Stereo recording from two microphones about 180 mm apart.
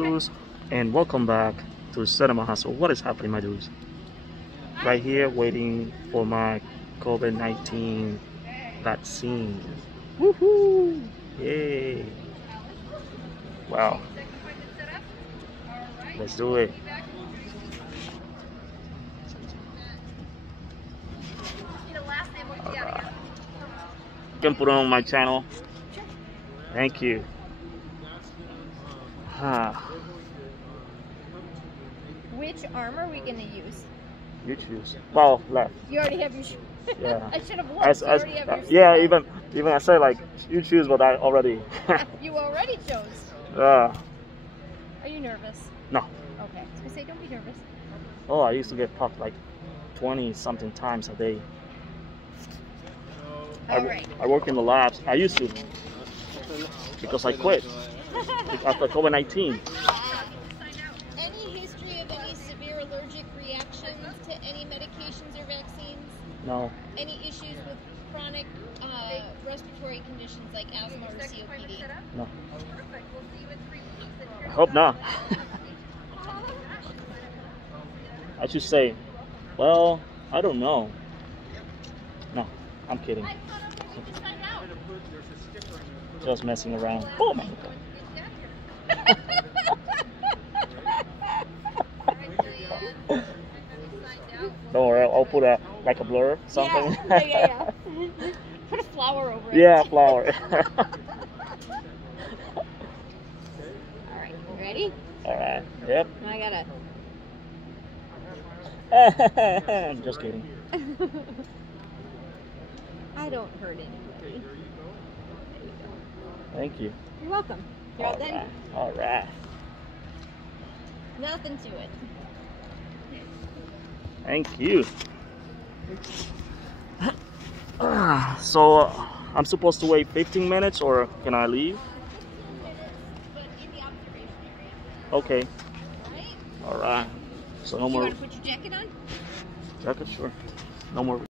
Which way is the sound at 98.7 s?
40° right (ahead or behind).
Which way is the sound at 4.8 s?
5° right (ahead or behind).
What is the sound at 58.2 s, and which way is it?
Speech, 40° right (ahead or behind).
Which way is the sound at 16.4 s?
20° right (ahead or behind).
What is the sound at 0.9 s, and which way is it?
Speech, 20° right (ahead or behind).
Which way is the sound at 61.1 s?
25° right (ahead or behind).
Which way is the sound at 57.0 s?
20° right (ahead or behind).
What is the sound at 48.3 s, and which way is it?
Speech, 20° right (ahead or behind).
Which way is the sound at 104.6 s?
25° right (ahead or behind).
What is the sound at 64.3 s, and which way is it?
Vehicle, 40° right (ahead or behind).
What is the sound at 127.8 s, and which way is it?
Speech, 30° left (ahead or behind).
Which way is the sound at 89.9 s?
55° right (ahead or behind).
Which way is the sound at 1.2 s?
10° right (ahead or behind).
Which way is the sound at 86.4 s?
35° right (ahead or behind).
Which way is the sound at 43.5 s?
15° right (ahead or behind).